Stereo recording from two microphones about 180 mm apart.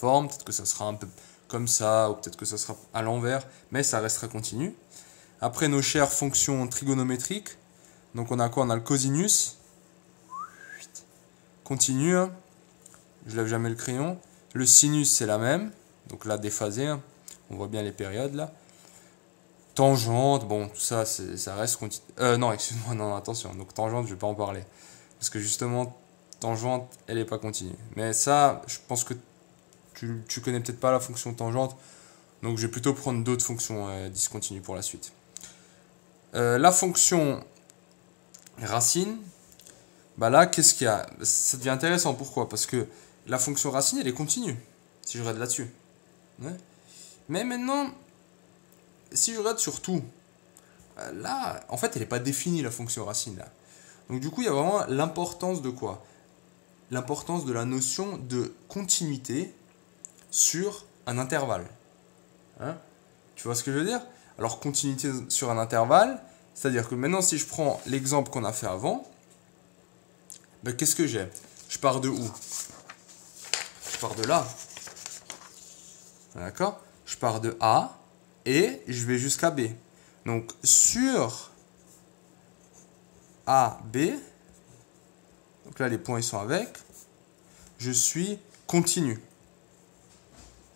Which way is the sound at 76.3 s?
40° left (ahead or behind).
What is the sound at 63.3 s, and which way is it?
Speech, 15° left (ahead or behind).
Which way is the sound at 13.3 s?
35° left (ahead or behind).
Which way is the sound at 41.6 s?
30° left (ahead or behind).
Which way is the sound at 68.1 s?
40° left (ahead or behind).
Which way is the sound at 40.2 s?
45° left (ahead or behind).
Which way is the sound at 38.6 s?
30° left (ahead or behind).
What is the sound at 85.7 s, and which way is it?
Speech, 40° left (ahead or behind).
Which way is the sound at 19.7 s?
40° left (ahead or behind).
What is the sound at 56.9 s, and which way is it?
Speech, 30° left (ahead or behind).